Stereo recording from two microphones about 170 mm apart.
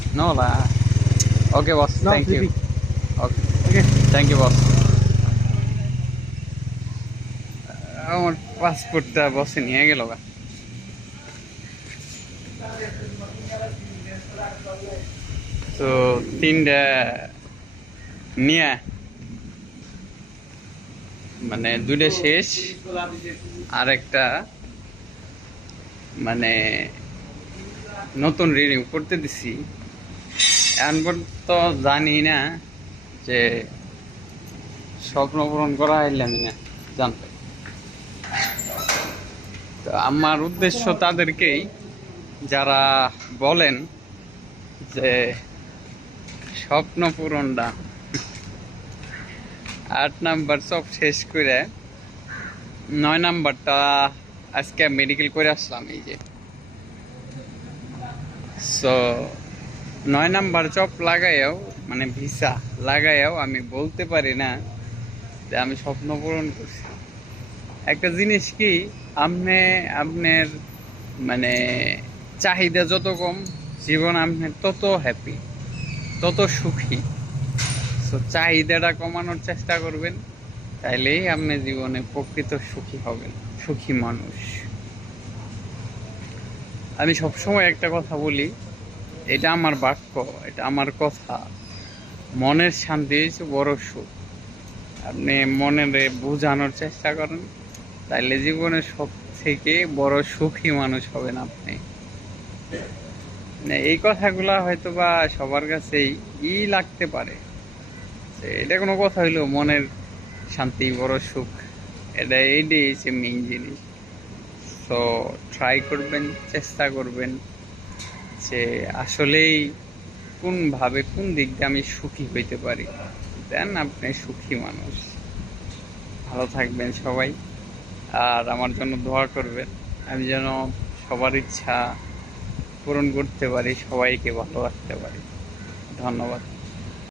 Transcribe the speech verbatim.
No lah. Okay boss, no, thank sleeping. you. Okay. Okay. Thank you boss. আমার পাসপোর্টটা বসে নিয়ে গেল গা। তো তিনটা নিয়ে মানে দুইটা শেষ, আর একটা মানে নতুন রিনিউ করতে দিছি। এখন তো জানি না যে স্বপ্ন পূরণ করা হইলাম না জানতে। তো আমার উদ্দেশ্য তাদেরকেই যারা বলেন যে স্বপ্ন পূরণটা আট নাম্বার সব শেষ করে নয় নাম্বারটা আজকে মেডিকেল করে আসলাম। এই যে সো নয় নাম্বার চপ লাগাইয়াও মানে ভিসা লাগাইয়াও আমি বলতে পারি না যে আমি স্বপ্ন পূরণ করছি। একটা জিনিস কি, আপনি আপনার মানে চাহিদা যত কম, জীবন আপনার তত হ্যাপি, তত সুখী। সো চাহিদাটা কমানোর চেষ্টা করবেন, তাইলেই আপনি জীবনে প্রকৃত সুখী হবেন, সুখী মানুষ। আমি সবসময় একটা কথা বলি, এটা আমার বাক্য, এটা আমার কথা, মনের শান্তি হচ্ছে বড় সুখ। আপনি মনে বোঝানোর চেষ্টা করেন, তাইলে জীবনে সব থেকে বড় সুখী মানুষ হবেন আপনি। এই কথাগুলা হয়তো বা সবার কাছেই ই লাগতে পারে, এটা কোনো কথা হইলো মনের শান্তি বড় সুখ, এটা এইটাই হচ্ছে মেইন জিনিস। তো ট্রাই করবেন, চেষ্টা করবেন যে আসলেই কোনভাবে কোন দিক দিয়ে আমি সুখী হইতে পারি, দেন আপনি সুখী মানুষ। ভালো থাকবেন সবাই, আর আমার জন্য দোয়া করবেন আমি যেন সবার ইচ্ছা পূরণ করতে পারি, সবাইকে ভালো রাখতে পারি। ধন্যবাদ।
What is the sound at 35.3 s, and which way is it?
Speech, 20° left (ahead or behind).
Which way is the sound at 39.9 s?
5° left (ahead or behind).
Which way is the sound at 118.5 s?
10° left (ahead or behind).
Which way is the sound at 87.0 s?
15° left (ahead or behind).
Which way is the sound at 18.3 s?
10° left (ahead or behind).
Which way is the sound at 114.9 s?
15° left (ahead or behind).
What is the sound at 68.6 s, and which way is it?
A man's voice, 15° left (ahead or behind).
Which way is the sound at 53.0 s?
10° left (ahead or behind).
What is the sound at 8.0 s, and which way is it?
Speech, 5° left (ahead or behind).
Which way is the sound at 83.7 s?
20° left (ahead or behind).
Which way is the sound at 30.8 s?
10° left (ahead or behind).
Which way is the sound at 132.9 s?
10° left (ahead or behind).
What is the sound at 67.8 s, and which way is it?
Speech, 15° left (ahead or behind).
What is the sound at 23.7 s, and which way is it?
Speech, 10° left (ahead or behind).